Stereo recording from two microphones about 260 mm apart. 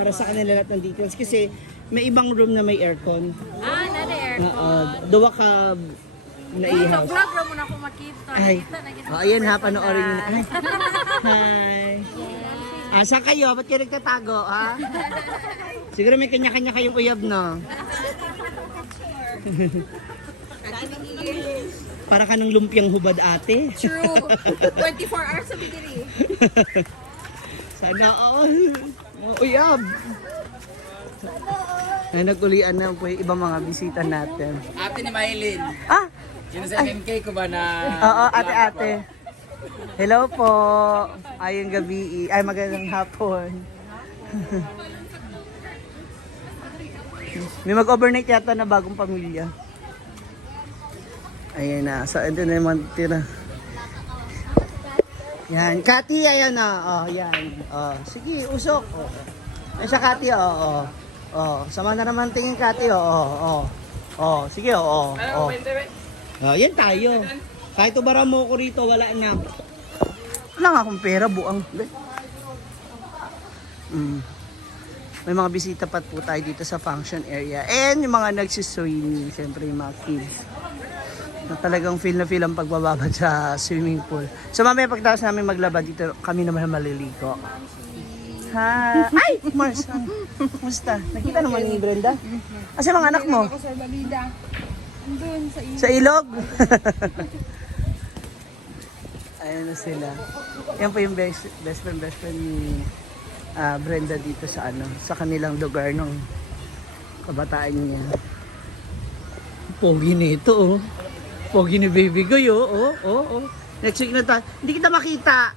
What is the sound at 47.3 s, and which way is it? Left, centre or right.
Speech, centre.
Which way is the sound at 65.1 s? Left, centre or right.
Centre.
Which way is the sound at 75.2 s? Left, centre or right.
Centre.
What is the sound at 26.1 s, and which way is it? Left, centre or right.
Speech, left.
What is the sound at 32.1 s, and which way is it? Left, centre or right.
Speech, centre.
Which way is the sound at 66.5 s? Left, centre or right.
Centre.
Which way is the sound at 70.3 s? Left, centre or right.
Centre.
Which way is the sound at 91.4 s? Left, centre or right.
Centre.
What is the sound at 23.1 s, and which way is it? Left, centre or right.
Speech, left.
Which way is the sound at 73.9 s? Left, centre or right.
Centre.